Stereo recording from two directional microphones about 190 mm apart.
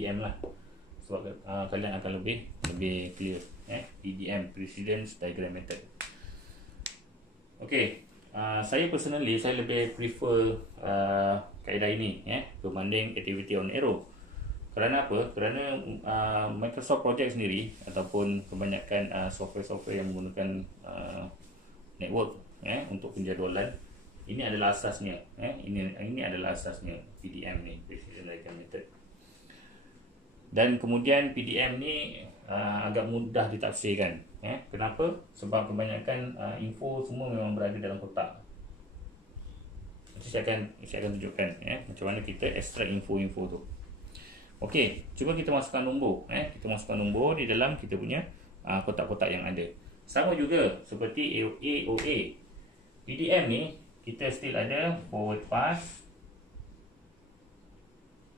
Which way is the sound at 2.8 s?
45° right (ahead or behind).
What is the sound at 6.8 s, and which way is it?
Finger snapping, 65° right (ahead or behind).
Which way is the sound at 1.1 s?
20° right (ahead or behind).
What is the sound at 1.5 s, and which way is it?
Speech, 30° right (ahead or behind).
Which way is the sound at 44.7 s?
55° right (ahead or behind).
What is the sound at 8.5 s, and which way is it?
Speech, 40° right (ahead or behind).